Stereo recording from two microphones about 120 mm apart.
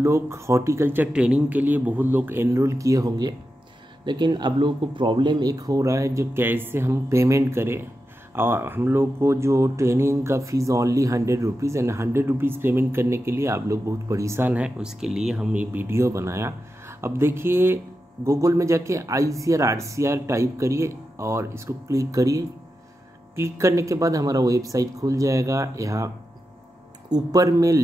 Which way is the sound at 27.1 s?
30° right (ahead or behind).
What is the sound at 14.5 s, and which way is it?
Speech, 10° right (ahead or behind).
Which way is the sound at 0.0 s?
25° right (ahead or behind).